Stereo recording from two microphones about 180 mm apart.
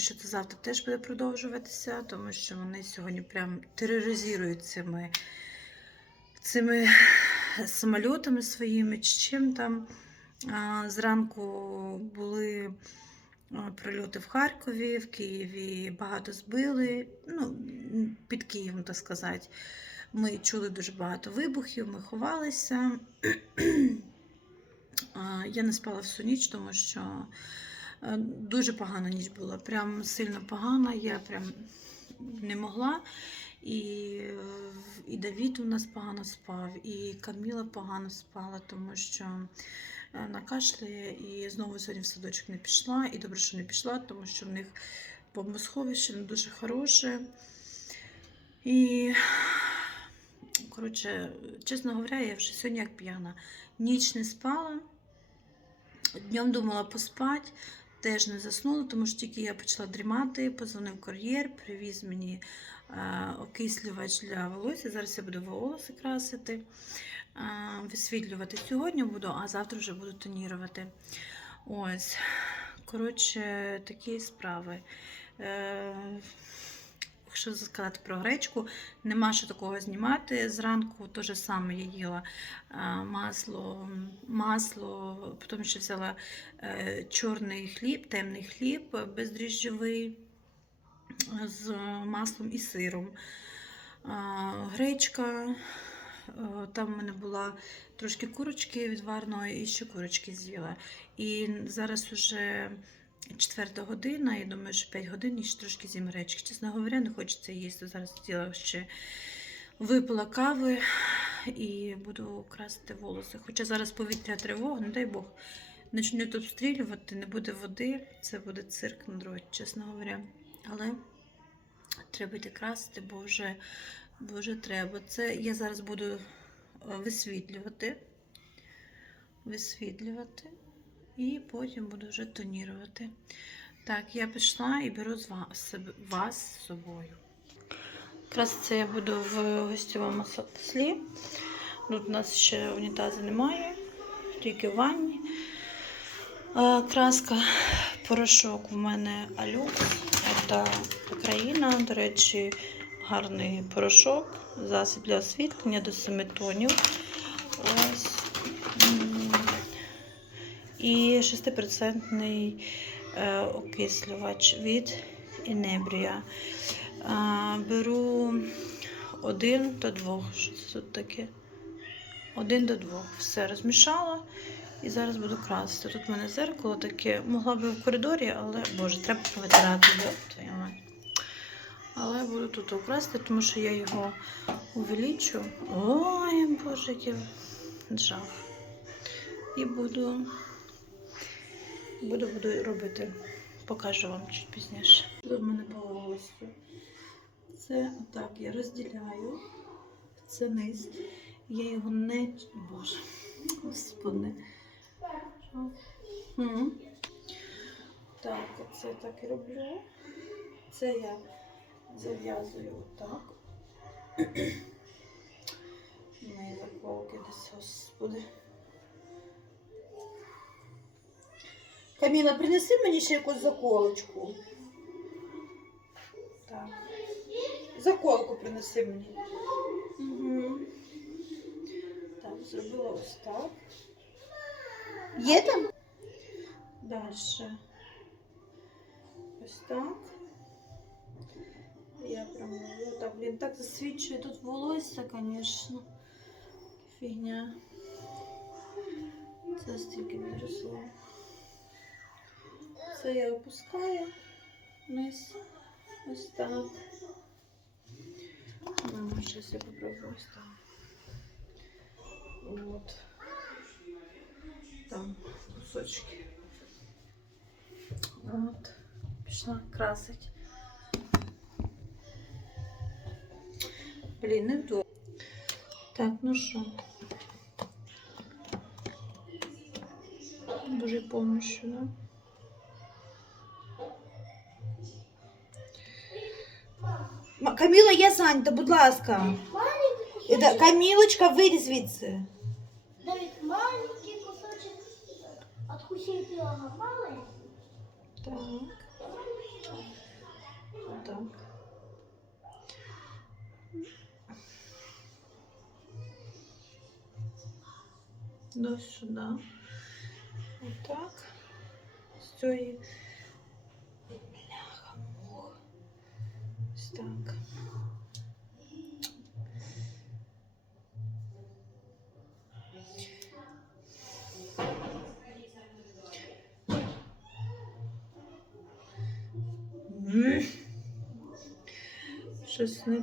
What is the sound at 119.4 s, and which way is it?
Speech, 10° right (ahead or behind).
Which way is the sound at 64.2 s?
5° left (ahead or behind).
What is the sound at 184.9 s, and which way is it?
Speech, 15° right (ahead or behind).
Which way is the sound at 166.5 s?
15° right (ahead or behind).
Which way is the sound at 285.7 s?
5° left (ahead or behind).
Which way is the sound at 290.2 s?
5° left (ahead or behind).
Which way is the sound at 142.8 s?
10° right (ahead or behind).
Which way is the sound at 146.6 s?
5° right (ahead or behind).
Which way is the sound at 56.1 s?
10° right (ahead or behind).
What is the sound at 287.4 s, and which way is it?
A woman's voice, 5° left (ahead or behind).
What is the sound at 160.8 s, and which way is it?
Speech, 10° right (ahead or behind).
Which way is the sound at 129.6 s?
Centre (ahead or behind).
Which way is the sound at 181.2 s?
5° right (ahead or behind).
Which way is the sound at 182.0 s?
20° right (ahead or behind).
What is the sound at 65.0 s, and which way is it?
Speech, 5° right (ahead or behind).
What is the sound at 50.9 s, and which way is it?
Speech, 5° right (ahead or behind).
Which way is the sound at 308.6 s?
Centre (ahead or behind).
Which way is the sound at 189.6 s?
30° right (ahead or behind).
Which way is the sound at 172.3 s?
10° right (ahead or behind).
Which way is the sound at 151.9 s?
15° right (ahead or behind).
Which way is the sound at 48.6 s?
10° right (ahead or behind).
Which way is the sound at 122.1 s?
5° right (ahead or behind).